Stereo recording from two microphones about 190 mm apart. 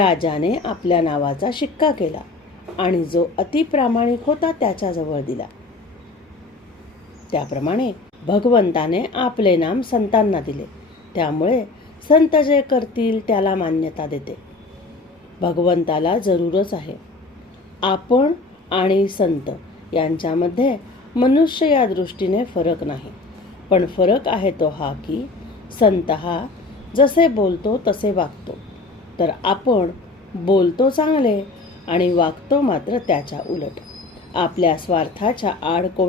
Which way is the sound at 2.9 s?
50° left (ahead or behind).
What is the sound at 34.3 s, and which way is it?
A woman's voice, 25° left (ahead or behind).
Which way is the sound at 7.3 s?
30° left (ahead or behind).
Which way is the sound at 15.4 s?
25° left (ahead or behind).